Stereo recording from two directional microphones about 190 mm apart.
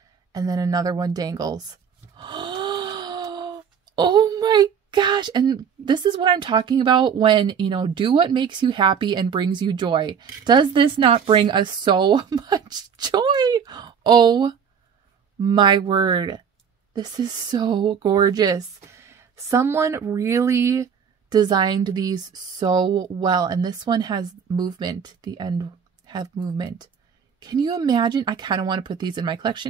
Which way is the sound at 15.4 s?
25° right (ahead or behind).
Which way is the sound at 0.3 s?
20° right (ahead or behind).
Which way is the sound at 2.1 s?
25° right (ahead or behind).